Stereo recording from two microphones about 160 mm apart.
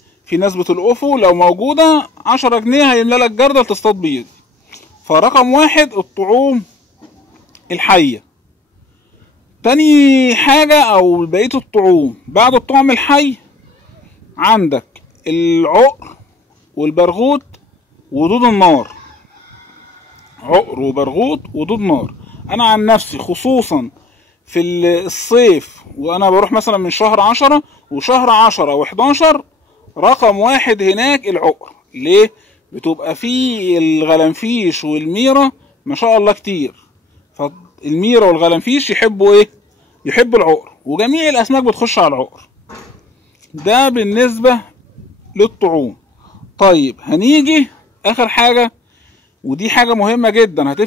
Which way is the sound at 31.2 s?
10° left (ahead or behind).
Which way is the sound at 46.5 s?
25° left (ahead or behind).